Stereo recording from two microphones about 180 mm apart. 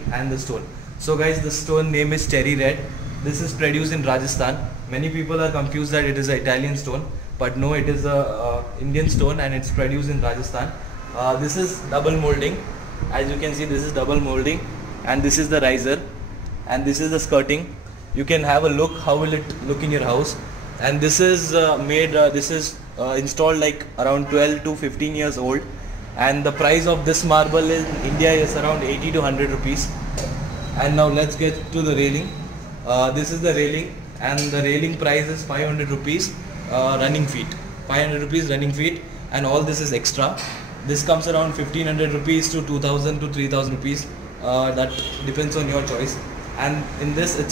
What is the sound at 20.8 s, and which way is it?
A man's voice, 55° right (ahead or behind).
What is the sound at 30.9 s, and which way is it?
Speech, 35° right (ahead or behind).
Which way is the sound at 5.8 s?
10° right (ahead or behind).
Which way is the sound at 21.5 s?
40° right (ahead or behind).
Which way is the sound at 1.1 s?
10° right (ahead or behind).